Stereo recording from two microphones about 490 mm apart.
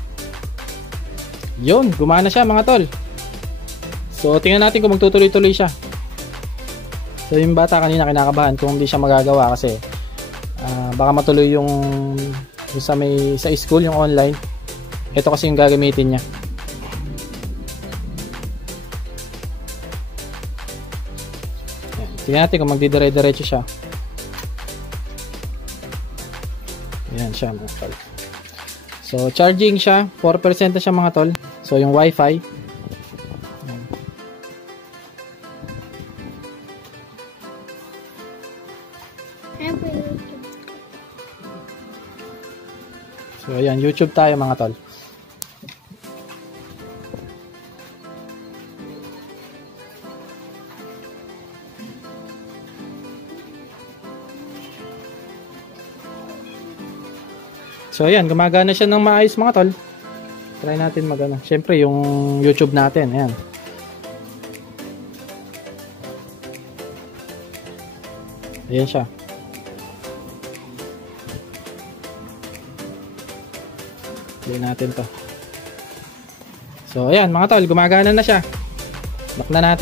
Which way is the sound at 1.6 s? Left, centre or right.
Centre.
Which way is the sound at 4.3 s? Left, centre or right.
Centre.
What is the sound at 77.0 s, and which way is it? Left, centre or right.
Speech, centre.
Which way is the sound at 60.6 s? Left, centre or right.
Centre.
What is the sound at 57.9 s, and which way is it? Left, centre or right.
Speech, centre.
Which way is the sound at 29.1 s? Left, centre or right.
Centre.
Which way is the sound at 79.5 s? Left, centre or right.
Centre.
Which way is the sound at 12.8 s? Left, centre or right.
Centre.